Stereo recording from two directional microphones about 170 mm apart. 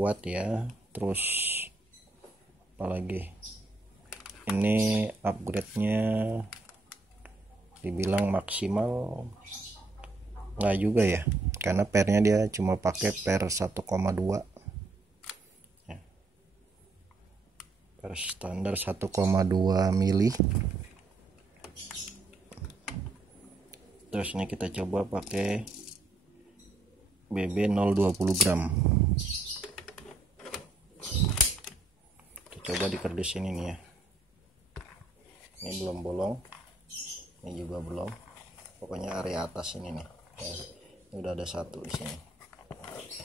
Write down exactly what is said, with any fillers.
kuat ya. Terus apalagi ini upgrade-nya dibilang maksimal nggak juga ya, karena pernya dia cuma pakai per satu koma dua ya. Per standar satu koma dua mili. Terus ini kita coba pakai B B nol dua puluh gram. Kita coba di kardus ini nih ya. Ini belum bolong, ini juga belum. Pokoknya area atas ini nih. Ya, ini udah ada satu di sini.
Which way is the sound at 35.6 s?
10° right (ahead or behind).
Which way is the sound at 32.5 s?
Centre (ahead or behind).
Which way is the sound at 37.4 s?
Centre (ahead or behind).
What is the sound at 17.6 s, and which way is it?
Speech, 5° right (ahead or behind).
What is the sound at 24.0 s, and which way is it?
Speech, 5° right (ahead or behind).